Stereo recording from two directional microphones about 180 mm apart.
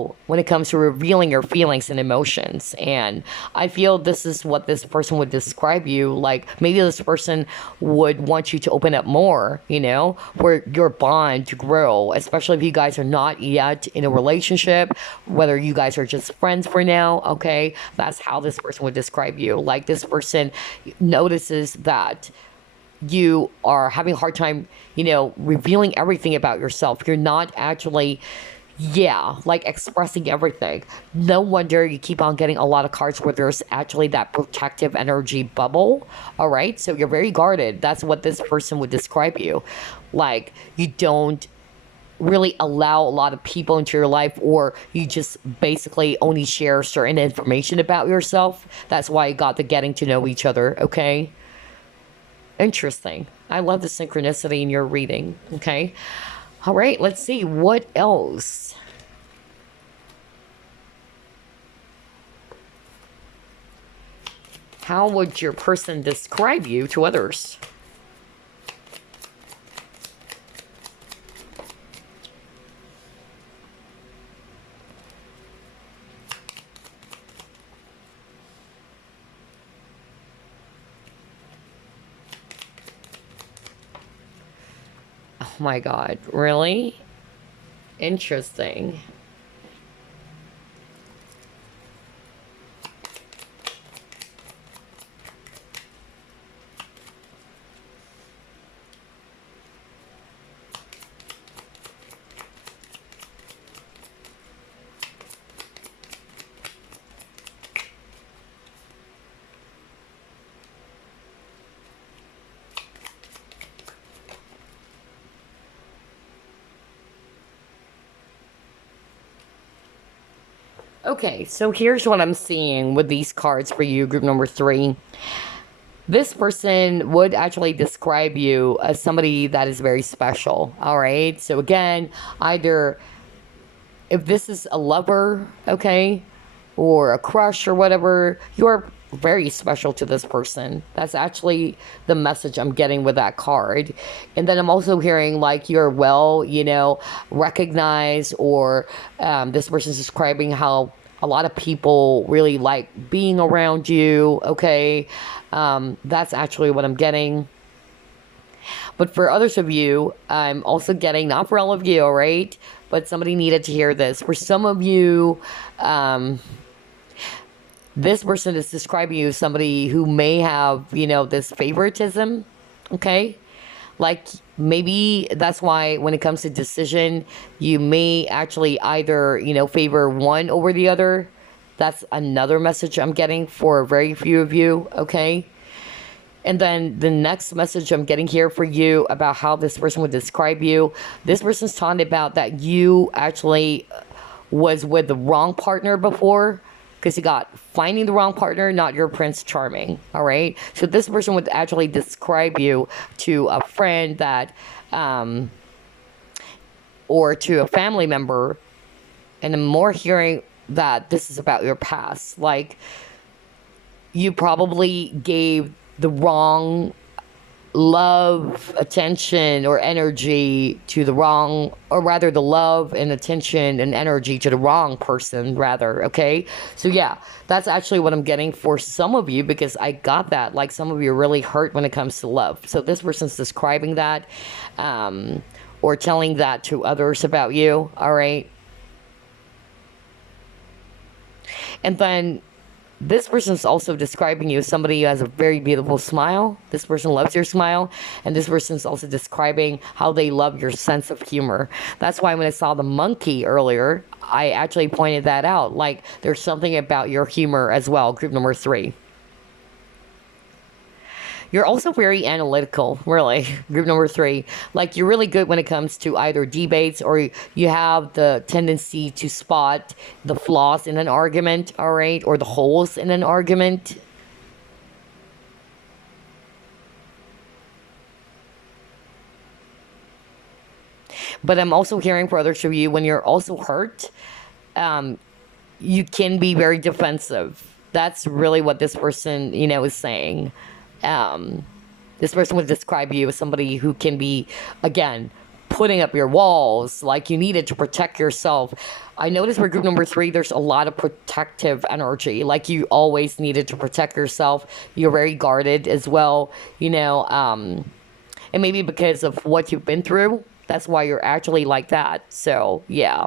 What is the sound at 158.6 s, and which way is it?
Speech, 30° right (ahead or behind).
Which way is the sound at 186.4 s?
30° right (ahead or behind).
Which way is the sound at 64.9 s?
45° right (ahead or behind).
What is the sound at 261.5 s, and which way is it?
Speech, 35° right (ahead or behind).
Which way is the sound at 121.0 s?
20° right (ahead or behind).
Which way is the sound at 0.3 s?
30° right (ahead or behind).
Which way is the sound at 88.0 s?
50° right (ahead or behind).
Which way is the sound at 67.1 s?
50° right (ahead or behind).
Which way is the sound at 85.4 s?
45° right (ahead or behind).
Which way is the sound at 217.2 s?
30° right (ahead or behind).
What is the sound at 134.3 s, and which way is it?
A woman's voice, 30° right (ahead or behind).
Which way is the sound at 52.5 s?
40° right (ahead or behind).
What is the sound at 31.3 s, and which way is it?
Speech, 35° right (ahead or behind).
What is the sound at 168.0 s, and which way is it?
Speech, 30° right (ahead or behind).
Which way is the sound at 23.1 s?
35° right (ahead or behind).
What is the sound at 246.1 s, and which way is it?
Speech, 30° right (ahead or behind).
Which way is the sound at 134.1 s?
25° right (ahead or behind).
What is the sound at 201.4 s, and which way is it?
Speech, 30° right (ahead or behind).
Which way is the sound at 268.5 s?
30° right (ahead or behind).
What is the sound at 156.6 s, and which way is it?
Speech, 30° right (ahead or behind).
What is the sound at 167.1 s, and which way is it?
Snort, 30° right (ahead or behind).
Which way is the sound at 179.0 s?
35° right (ahead or behind).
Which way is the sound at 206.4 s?
30° right (ahead or behind).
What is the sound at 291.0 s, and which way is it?
Speech, 35° right (ahead or behind).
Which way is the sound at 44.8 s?
35° right (ahead or behind).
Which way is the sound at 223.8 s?
30° right (ahead or behind).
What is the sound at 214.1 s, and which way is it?
Speech, 35° right (ahead or behind).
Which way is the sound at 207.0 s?
30° right (ahead or behind).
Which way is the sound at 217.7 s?
30° right (ahead or behind).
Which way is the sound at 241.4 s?
35° right (ahead or behind).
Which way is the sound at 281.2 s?
35° right (ahead or behind).